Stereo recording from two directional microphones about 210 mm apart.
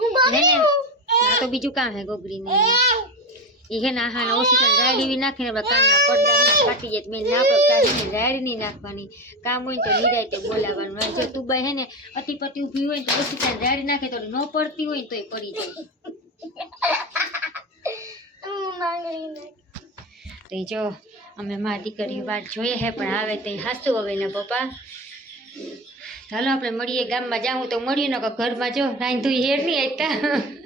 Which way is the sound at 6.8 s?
10° left (ahead or behind).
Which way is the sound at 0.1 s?
20° right (ahead or behind).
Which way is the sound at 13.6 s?
45° left (ahead or behind).